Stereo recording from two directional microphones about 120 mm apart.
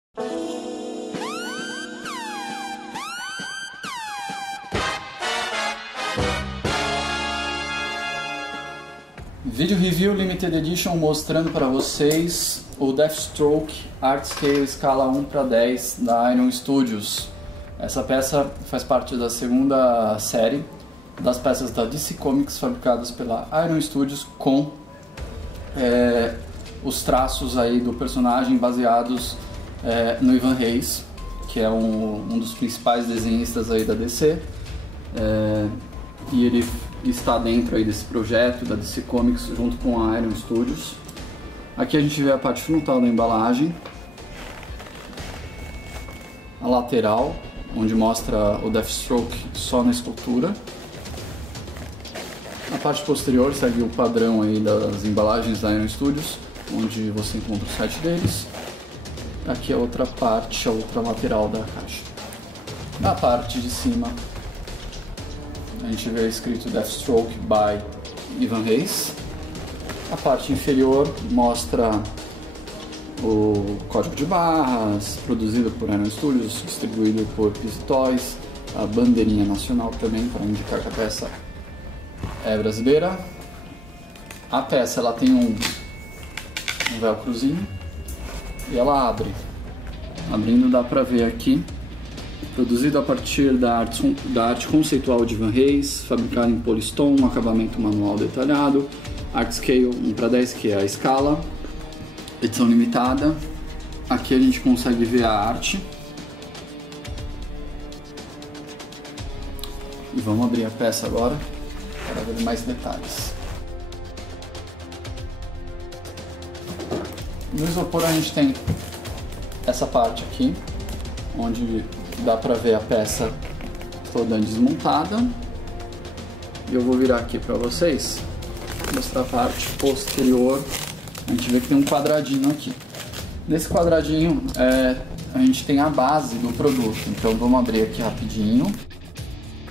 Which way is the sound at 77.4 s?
45° right (ahead or behind).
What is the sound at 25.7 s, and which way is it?
A man's voice, 40° right (ahead or behind).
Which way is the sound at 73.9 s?
40° right (ahead or behind).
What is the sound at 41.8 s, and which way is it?
A man's voice, 40° right (ahead or behind).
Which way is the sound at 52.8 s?
40° right (ahead or behind).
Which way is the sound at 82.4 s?
40° right (ahead or behind).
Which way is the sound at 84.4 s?
40° right (ahead or behind).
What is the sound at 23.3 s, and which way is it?
A man's voice, 40° right (ahead or behind).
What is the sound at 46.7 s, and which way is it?
Speech, 45° right (ahead or behind).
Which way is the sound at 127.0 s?
30° right (ahead or behind).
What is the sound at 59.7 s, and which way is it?
Speech, 45° right (ahead or behind).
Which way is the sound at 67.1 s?
35° right (ahead or behind).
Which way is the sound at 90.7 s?
45° right (ahead or behind).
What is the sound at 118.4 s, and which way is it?
Speech, 35° right (ahead or behind).